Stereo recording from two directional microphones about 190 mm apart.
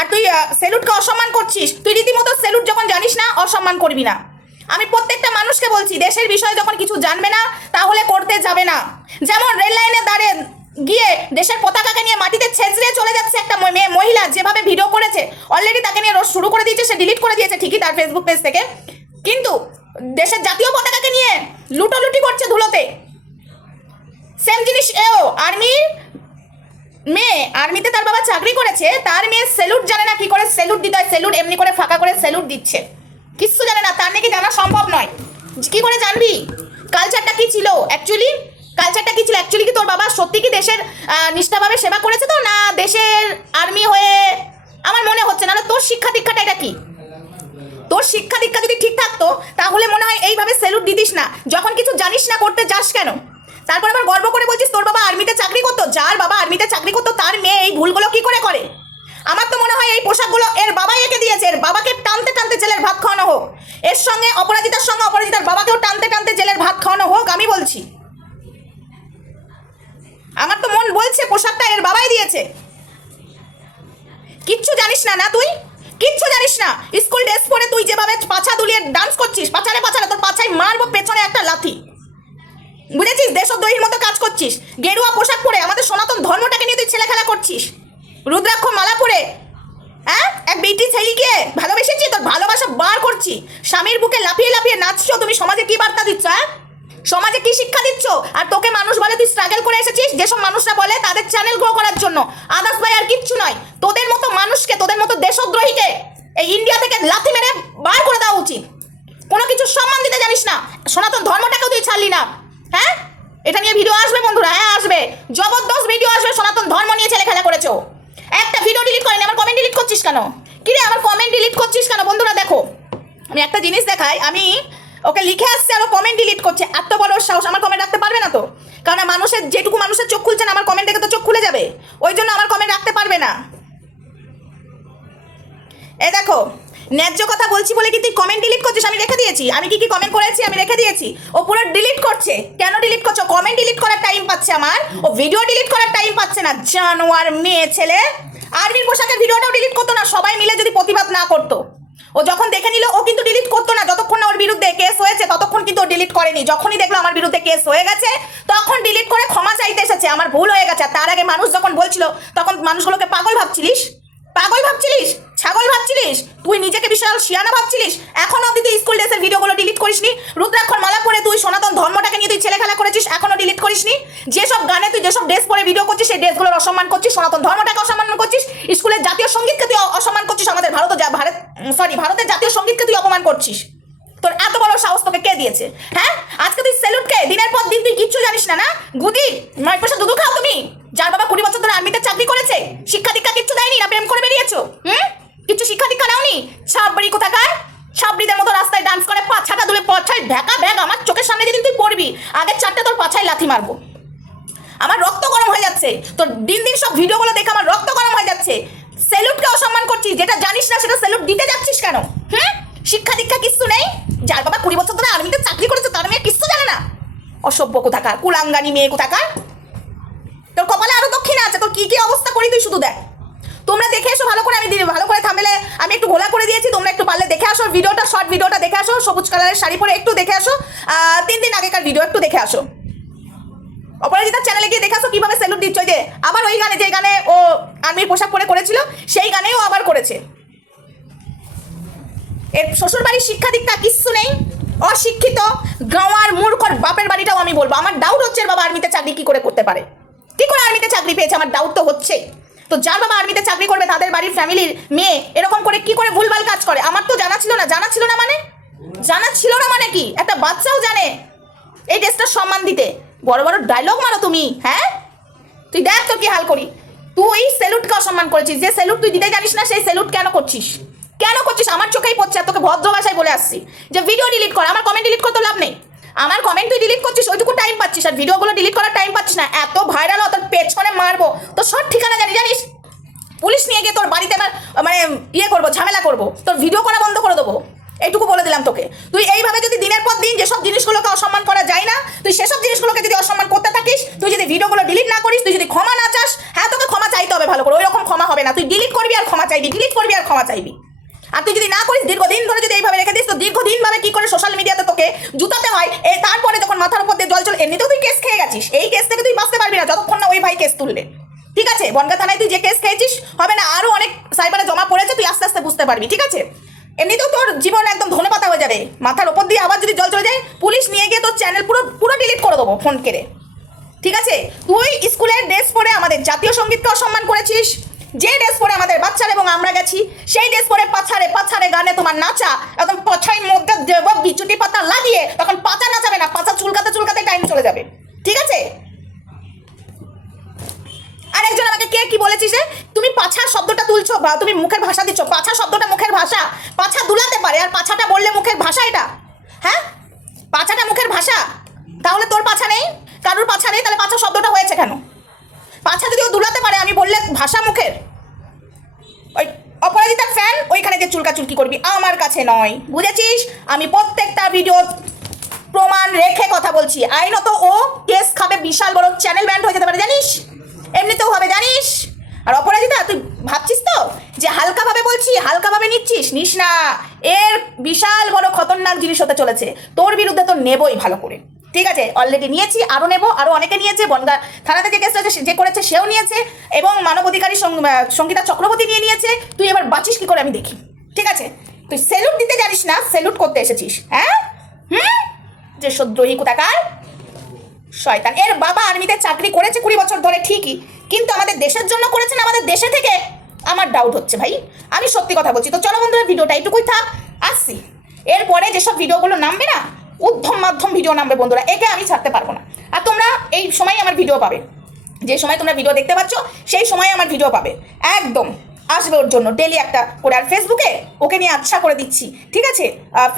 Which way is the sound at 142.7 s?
5° right (ahead or behind).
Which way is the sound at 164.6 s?
Centre (ahead or behind).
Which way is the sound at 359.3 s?
5° right (ahead or behind).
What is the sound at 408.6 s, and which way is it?
A woman's voice, 5° right (ahead or behind).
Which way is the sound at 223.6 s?
5° right (ahead or behind).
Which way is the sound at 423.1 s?
5° right (ahead or behind).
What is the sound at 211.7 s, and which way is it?
A woman's voice, centre (ahead or behind).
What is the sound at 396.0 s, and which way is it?
A woman's voice, 5° right (ahead or behind).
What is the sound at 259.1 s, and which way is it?
A woman's voice, 5° right (ahead or behind).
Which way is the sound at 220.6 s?
Centre (ahead or behind).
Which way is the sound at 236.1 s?
5° left (ahead or behind).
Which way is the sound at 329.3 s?
Centre (ahead or behind).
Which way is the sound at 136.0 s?
Centre (ahead or behind).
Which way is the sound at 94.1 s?
Centre (ahead or behind).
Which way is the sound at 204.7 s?
Centre (ahead or behind).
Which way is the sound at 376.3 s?
5° right (ahead or behind).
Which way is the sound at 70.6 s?
Centre (ahead or behind).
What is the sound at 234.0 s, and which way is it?
A woman's voice, 5° right (ahead or behind).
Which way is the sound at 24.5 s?
Centre (ahead or behind).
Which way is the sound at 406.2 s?
10° left (ahead or behind).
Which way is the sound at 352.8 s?
Centre (ahead or behind).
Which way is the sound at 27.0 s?
Centre (ahead or behind).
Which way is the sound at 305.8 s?
Centre (ahead or behind).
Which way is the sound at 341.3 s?
5° right (ahead or behind).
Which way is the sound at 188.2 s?
Centre (ahead or behind).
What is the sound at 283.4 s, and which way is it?
A woman's voice, 5° right (ahead or behind).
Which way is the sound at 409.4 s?
10° left (ahead or behind).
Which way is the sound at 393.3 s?
5° right (ahead or behind).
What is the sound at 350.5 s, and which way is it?
A woman's voice, centre (ahead or behind).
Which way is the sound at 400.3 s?
50° left (ahead or behind).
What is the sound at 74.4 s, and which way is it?
A woman's voice, centre (ahead or behind).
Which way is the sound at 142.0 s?
Centre (ahead or behind).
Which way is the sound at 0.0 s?
Centre (ahead or behind).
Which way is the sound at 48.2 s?
Centre (ahead or behind).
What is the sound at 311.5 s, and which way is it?
A woman's voice, centre (ahead or behind).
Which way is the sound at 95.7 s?
Centre (ahead or behind).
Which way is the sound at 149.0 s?
5° left (ahead or behind).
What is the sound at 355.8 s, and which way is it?
A woman's voice, 5° right (ahead or behind).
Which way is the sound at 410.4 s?
Centre (ahead or behind).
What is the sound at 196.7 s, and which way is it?
A woman's voice, centre (ahead or behind).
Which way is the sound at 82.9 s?
Centre (ahead or behind).